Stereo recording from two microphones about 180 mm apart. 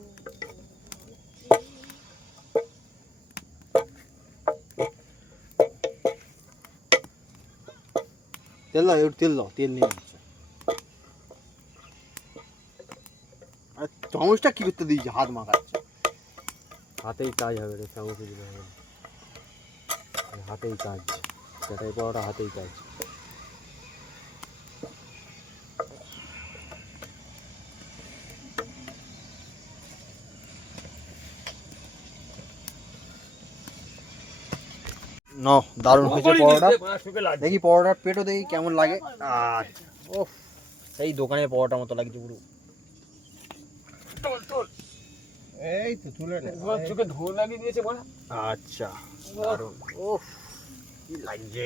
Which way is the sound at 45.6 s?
55° right (ahead or behind).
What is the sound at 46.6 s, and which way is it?
Speech, 5° left (ahead or behind).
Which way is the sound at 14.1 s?
15° right (ahead or behind).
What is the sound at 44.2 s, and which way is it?
Speech, 15° left (ahead or behind).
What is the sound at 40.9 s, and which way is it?
Speech, 25° right (ahead or behind).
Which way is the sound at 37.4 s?
15° right (ahead or behind).